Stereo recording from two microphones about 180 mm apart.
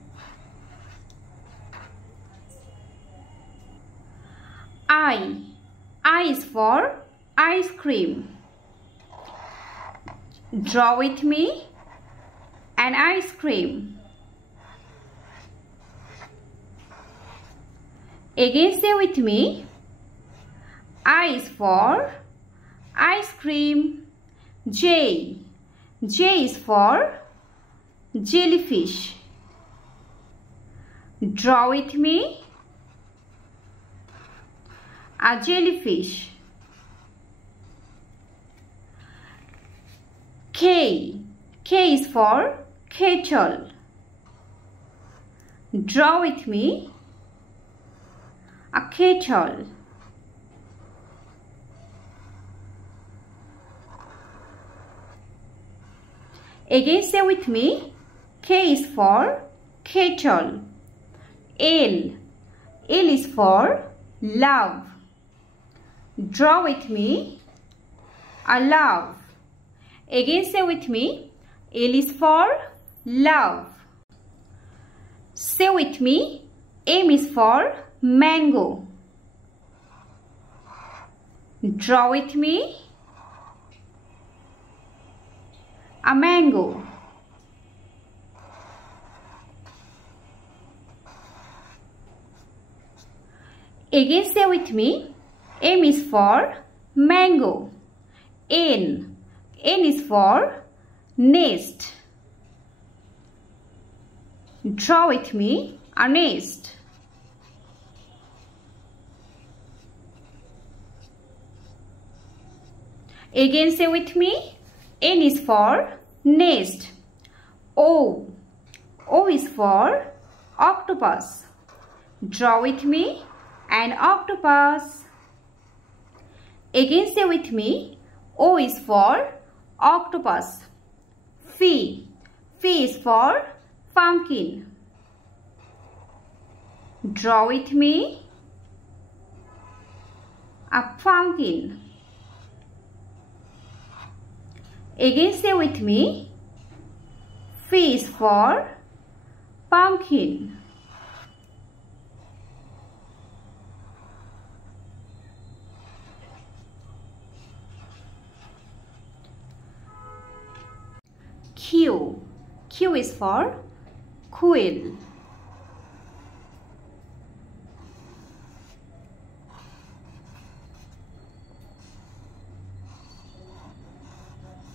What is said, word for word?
I. I is for ice cream. Draw with me an ice cream. Again say with me. I is for ice cream. J. J is for jellyfish. Draw with me a jellyfish. K. K is for kettle. Draw with me a kettle. Again say with me. K is for kettle. L. L is for love. Draw with me a love. Again say with me. L is for love. Say with me. M is for mango. Draw with me a mango. Again say with me. M is for mango. N. N is for nest. Draw with me a nest. Again say with me. N is for nest. O. O is for octopus. Draw with me an octopus. Again say with me. O is for octopus. F. F is for pumpkin. Draw with me a pumpkin. Again say with me. F is for pumpkin. Q. Q is for quail.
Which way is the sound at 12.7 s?
5° right (ahead or behind).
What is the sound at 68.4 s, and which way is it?
A woman's voice, 10° left (ahead or behind).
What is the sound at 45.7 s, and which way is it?
A woman's voice, 10° right (ahead or behind).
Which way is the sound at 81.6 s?
10° right (ahead or behind).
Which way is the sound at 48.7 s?
10° right (ahead or behind).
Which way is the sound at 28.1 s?
5° left (ahead or behind).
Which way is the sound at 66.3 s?
15° left (ahead or behind).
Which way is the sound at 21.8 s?
5° right (ahead or behind).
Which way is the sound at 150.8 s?
35° left (ahead or behind).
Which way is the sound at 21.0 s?
5° right (ahead or behind).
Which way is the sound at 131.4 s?
10° left (ahead or behind).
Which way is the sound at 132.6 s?
15° left (ahead or behind).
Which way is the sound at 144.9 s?
10° left (ahead or behind).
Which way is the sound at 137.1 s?
10° left (ahead or behind).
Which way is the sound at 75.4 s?
5° right (ahead or behind).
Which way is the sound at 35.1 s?
10° left (ahead or behind).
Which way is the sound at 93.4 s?
5° right (ahead or behind).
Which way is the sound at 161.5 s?
Centre (ahead or behind).